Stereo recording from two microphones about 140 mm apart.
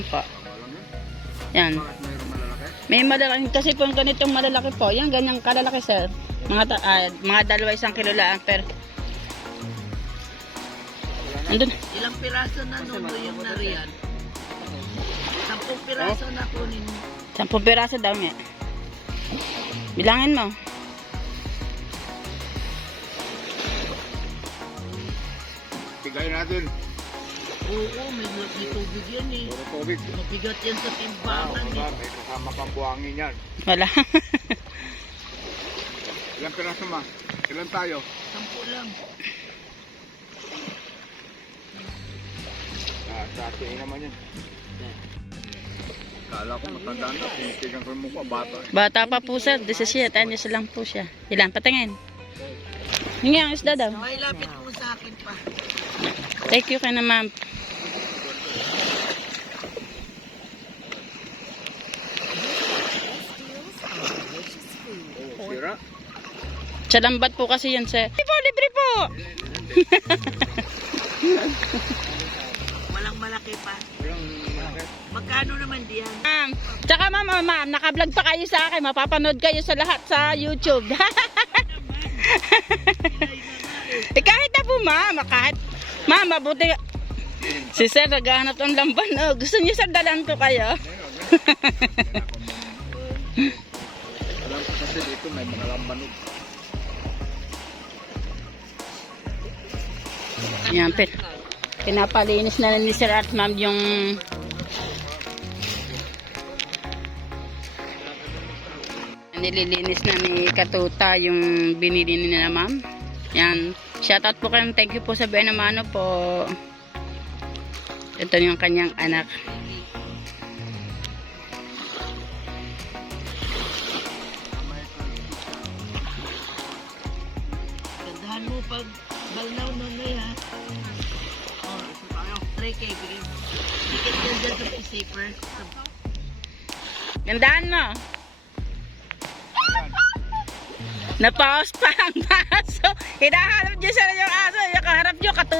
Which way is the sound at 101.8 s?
20° left (ahead or behind).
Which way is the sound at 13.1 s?
Centre (ahead or behind).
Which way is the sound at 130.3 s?
Centre (ahead or behind).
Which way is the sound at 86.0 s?
Centre (ahead or behind).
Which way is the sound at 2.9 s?
20° right (ahead or behind).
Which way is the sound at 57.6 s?
90° right.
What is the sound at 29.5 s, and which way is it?
Speech, centre (ahead or behind).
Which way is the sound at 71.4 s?
25° left (ahead or behind).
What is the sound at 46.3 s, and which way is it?
Speech, centre (ahead or behind).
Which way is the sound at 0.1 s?
10° right (ahead or behind).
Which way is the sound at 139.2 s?
5° right (ahead or behind).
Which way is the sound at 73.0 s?
Centre (ahead or behind).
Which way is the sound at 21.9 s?
Centre (ahead or behind).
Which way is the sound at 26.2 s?
Centre (ahead or behind).